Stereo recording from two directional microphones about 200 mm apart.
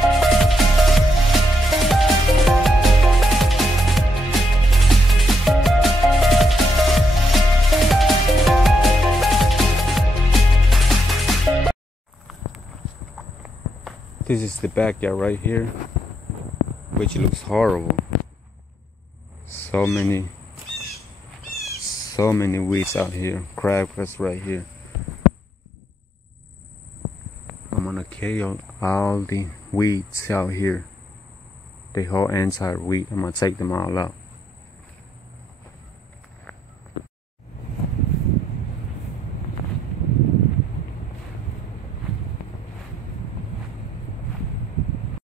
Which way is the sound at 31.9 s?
15° left (ahead or behind).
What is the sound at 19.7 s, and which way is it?
Speech, 10° left (ahead or behind).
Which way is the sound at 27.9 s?
5° left (ahead or behind).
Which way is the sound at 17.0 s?
5° left (ahead or behind).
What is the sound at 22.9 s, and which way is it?
Speech, 10° left (ahead or behind).